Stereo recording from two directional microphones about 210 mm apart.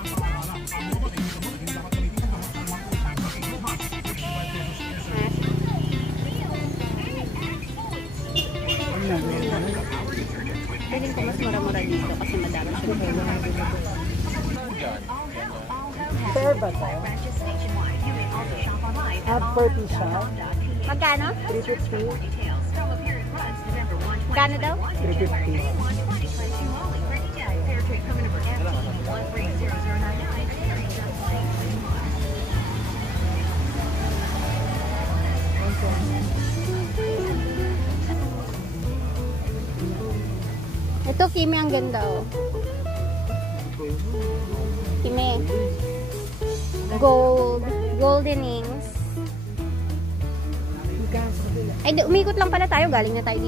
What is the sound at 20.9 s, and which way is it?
Speech, 10° right (ahead or behind).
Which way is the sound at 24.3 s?
5° right (ahead or behind).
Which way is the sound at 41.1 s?
20° right (ahead or behind).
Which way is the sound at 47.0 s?
15° right (ahead or behind).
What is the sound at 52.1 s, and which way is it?
Speech, 5° right (ahead or behind).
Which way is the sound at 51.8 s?
25° right (ahead or behind).